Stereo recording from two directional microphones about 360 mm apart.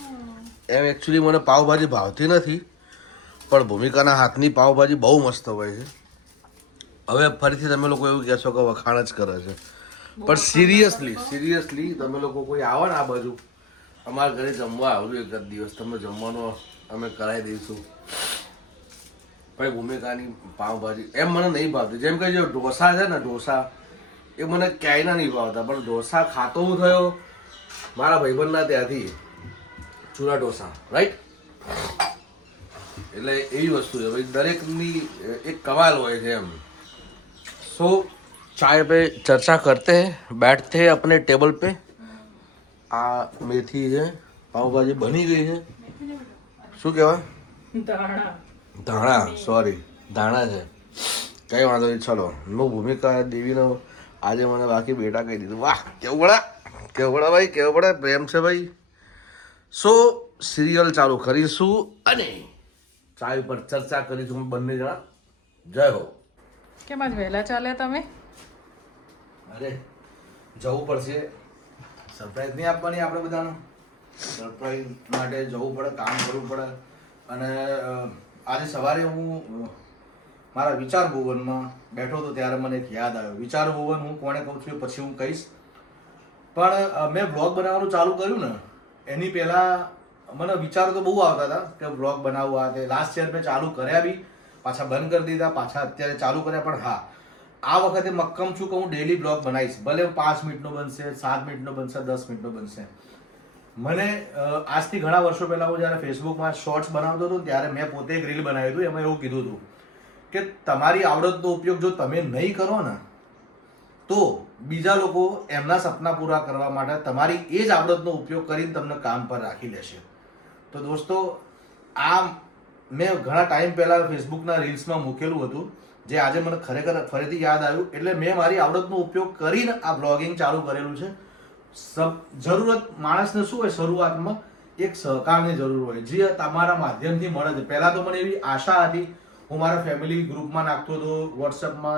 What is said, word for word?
એમ actually મને પાવભાજી ભાવતી નથી, પણ ભૂમિકાના હાથની પાવભાજી બહુ મસ્ત હોય છે. હવે ફરીથી તમે લોકો એવું કહેશો કે વખાણ જ કરે છે, પણ સિરિયસલી સિરિયસલી તમે લોકો કોઈ આવો ને આ બાજુ અમારા ઘરે જમવા આવજો એક જ દિવસ, તમને જમવાનો અમે કરાવી દઈશું. ભાઈ ભૂમિકાની પાવભાજી એમ મને નહીં ભાવતી. જેમ કે જે ઢોસા છે ને, ઢોસા એ મને ક્યાંયના નહીં ભાવતા, પણ ઢોસા ખાતો હું થયો મારા ભાઈબંધના ત્યાંથી, ચૂલા ઢોસા, રાઈટ. એટલે એવી વસ્તુ છે ભાઈ, દરેકની એક કમાલ હોય છે એમ. સો चाय पे चर्चा करते हैं, बैठते हैं अपने टेबल पे. आ मेथी है, पावभाजी बनी गई है. શું કહેવાય? ધાણા. ધાણા, સોરી ધાણા છે. કઈ વાંધો નહીં, ચલો. હું ભૂમિકા દેવીનો આજે મને બાકી બેટા કહી દીધું. વાહ, કેવું પડે કેવું પડે ભાઈ, કેવું પડે, પ્રેમ છે ભાઈ. સો સિરિયલ ચાલુ કરીશું અને ચાય ઉપર ચર્ચા કરીશું બંને જણા. જય હો. કેમ આજ વહેલા ચાલ્યા તમે? અરે જવું પડશે, સરપ્રાઈઝ નહીં આપવાની આપણે બધાને. સરપ્રાઈઝ માટે જવું પડે, કામ કરવું પડે. અને આજે સવારે હું મારા વિચાર ભુવનમાં બેઠો હતો ત્યારે મને એક યાદ આવ્યો. વિચાર ભુવન હું કોને કહું છું પછી હું કહીશ, પણ મેં બ્લોગ બનાવવાનું ચાલુ કર્યું ને એની પહેલાં મને વિચારો તો બહુ આવતા હતા કે બ્લોગ બનાવવું આ તે. લાસ્ટ યર મેં ચાલુ કર્યા બી, પાછા બંધ કરી દીધા, પાછા અત્યારે ચાલુ કર્યા. પણ હા, આ વખતે મક્કમ છું કે હું ડેલી બ્લોગ બનાવીશ. ભલે પાંચ મિનિટનો બનશે, સાત મિનિટનો બનશે, દસ મિનિટનો બનશે. મને આજથી ઘણા વર્ષો પહેલાં હું જ્યારે ફેસબુકમાં શોર્ટ્સ બનાવતો હતો ત્યારે મેં પોતે એક રીલ બનાવ્યું હતું. એમાં એવું કીધું હતું કે તમારી આવડતનો ઉપયોગ જો તમે નહીં કરો ને તો બીજા લોકો એમના સપના પૂરા કરવા માટે તમારી એ જ આવડતનો ઉપયોગ કરીને તમને કામ પર રાખી લેશે. તો દોસ્તો, આ મેં ઘણા ટાઈમ પહેલાં ફેસબુકના રીલ્સમાં મૂકેલું હતું, જે આજે મને ખરેખર ફરીથી યાદ આવ્યું. એટલે મેં મારી આવડતનો ઉપયોગ કરીને આ બ્લોગિંગ ચાલુ કરેલું છે. જરૂરત માણસને શું હોય, શરૂઆતમાં એક સહકારની જરૂર હોય, જે તમારા માધ્યમથી મળે છે. પહેલાં તો મને એવી આશા હતી, હું મારા ફેમિલી ગ્રુપમાં નાખતો હતો, વોટ્સઅપમાં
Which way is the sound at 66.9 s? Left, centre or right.
Centre.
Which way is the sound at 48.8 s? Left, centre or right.
Centre.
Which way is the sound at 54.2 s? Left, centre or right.
Centre.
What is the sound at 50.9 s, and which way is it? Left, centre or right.
Speech, centre.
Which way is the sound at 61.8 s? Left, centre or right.
Left.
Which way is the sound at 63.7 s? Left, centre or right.
Centre.